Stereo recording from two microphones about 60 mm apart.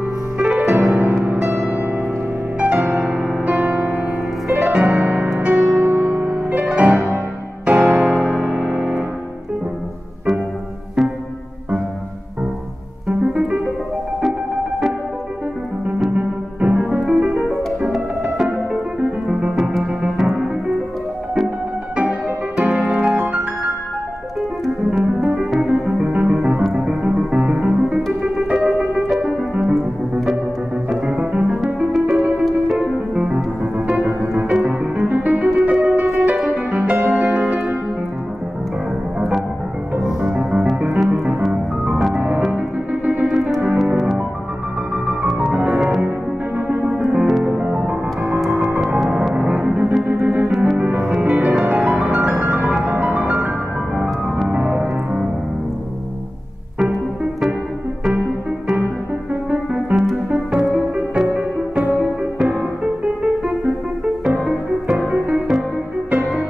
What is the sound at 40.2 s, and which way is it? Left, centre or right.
Music, centre.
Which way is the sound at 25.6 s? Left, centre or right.
Centre.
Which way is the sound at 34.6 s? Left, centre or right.
Right.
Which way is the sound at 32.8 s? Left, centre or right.
Centre.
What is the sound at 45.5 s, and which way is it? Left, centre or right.
Music, right.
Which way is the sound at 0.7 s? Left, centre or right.
Right.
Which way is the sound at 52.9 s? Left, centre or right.
Right.